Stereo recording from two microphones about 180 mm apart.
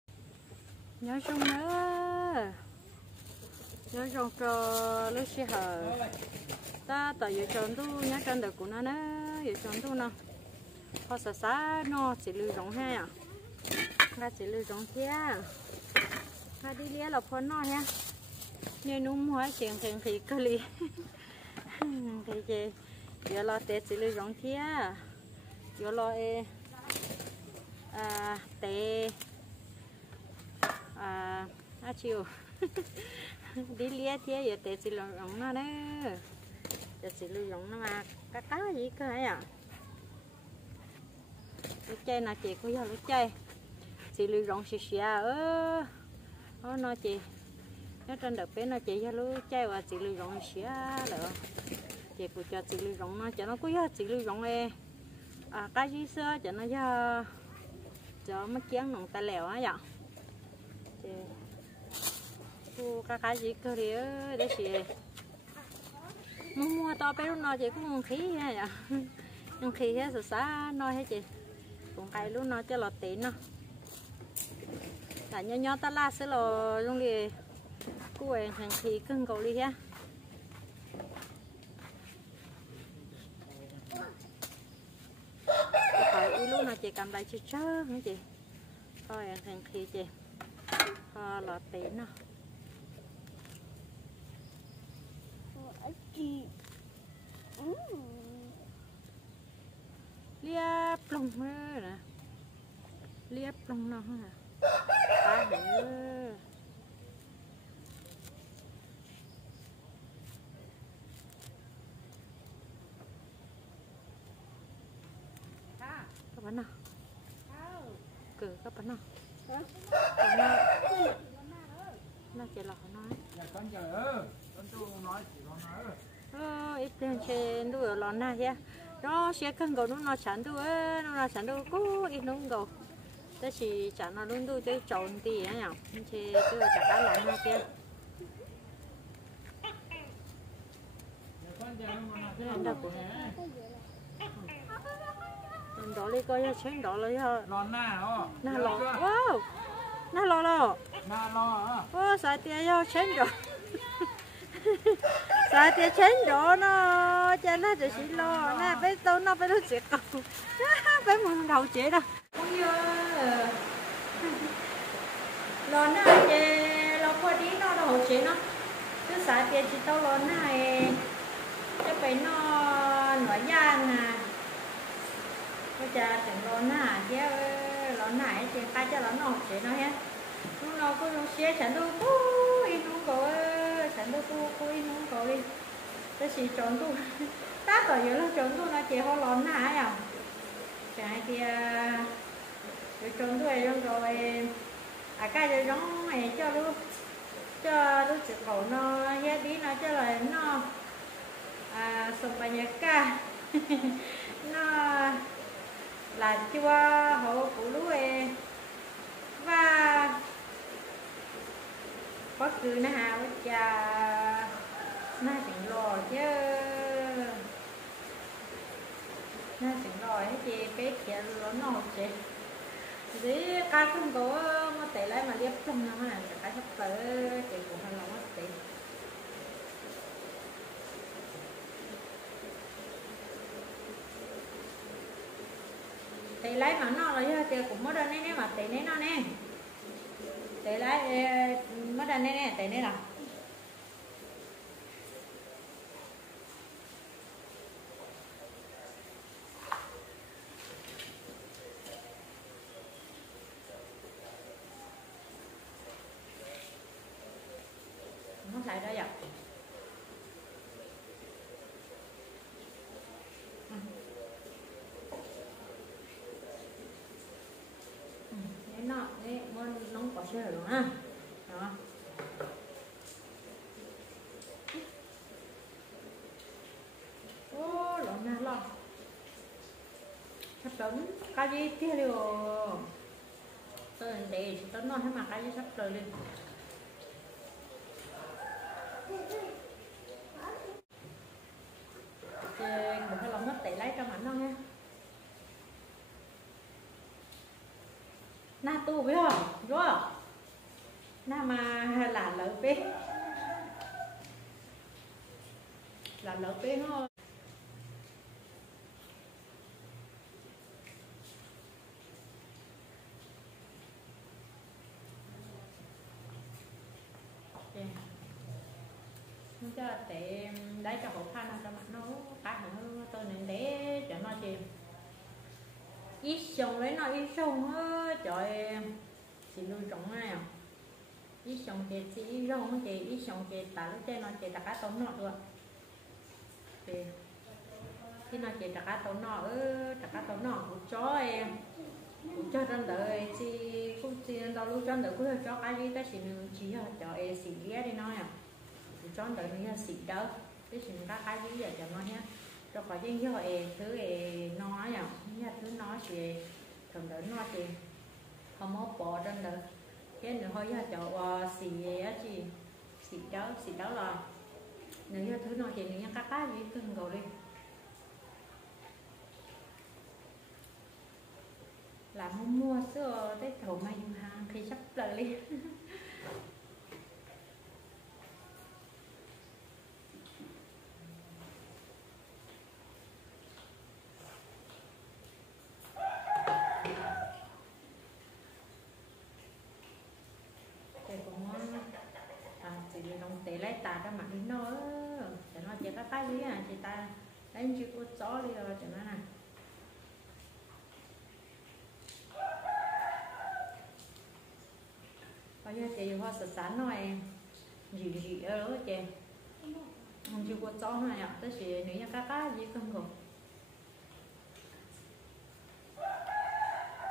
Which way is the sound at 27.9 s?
5° left (ahead or behind).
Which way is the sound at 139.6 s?
35° left (ahead or behind).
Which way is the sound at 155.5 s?
Centre (ahead or behind).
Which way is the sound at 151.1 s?
20° left (ahead or behind).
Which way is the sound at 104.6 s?
50° left (ahead or behind).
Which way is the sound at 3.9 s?
5° left (ahead or behind).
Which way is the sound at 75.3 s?
Centre (ahead or behind).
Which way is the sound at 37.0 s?
5° left (ahead or behind).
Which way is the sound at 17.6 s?
20° left (ahead or behind).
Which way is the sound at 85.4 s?
50° left (ahead or behind).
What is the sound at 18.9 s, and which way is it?
A woman's voice, centre (ahead or behind).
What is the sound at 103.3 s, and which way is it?
Speech, centre (ahead or behind).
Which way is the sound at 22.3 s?
Centre (ahead or behind).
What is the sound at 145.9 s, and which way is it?
Speech, 10° left (ahead or behind).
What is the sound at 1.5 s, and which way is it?
Humming, centre (ahead or behind).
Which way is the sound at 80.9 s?
50° left (ahead or behind).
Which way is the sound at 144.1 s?
40° left (ahead or behind).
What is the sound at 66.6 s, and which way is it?
Speech, centre (ahead or behind).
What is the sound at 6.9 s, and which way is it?
A woman's voice, centre (ahead or behind).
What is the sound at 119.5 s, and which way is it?
Speech, 55° left (ahead or behind).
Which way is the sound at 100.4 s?
Centre (ahead or behind).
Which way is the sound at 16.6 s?
15° left (ahead or behind).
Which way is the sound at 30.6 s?
Centre (ahead or behind).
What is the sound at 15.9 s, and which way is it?
Stir, 10° left (ahead or behind).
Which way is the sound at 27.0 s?
50° left (ahead or behind).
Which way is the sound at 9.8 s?
Centre (ahead or behind).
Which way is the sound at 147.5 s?
10° left (ahead or behind).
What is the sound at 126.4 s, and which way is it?
Speech, centre (ahead or behind).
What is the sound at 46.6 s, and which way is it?
Speech, centre (ahead or behind).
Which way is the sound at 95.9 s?
35° left (ahead or behind).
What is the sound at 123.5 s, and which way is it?
Speech, 20° left (ahead or behind).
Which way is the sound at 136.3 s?
50° left (ahead or behind).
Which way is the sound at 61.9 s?
25° left (ahead or behind).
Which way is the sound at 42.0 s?
Centre (ahead or behind).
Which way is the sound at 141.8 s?
40° left (ahead or behind).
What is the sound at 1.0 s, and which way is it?
A woman's voice, centre (ahead or behind).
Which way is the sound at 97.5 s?
35° left (ahead or behind).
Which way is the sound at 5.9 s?
50° left (ahead or behind).